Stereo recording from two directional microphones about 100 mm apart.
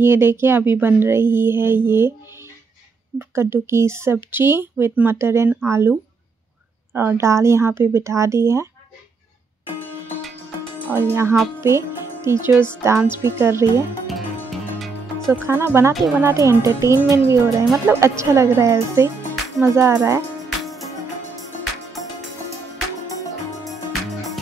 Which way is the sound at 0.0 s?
25° right (ahead or behind).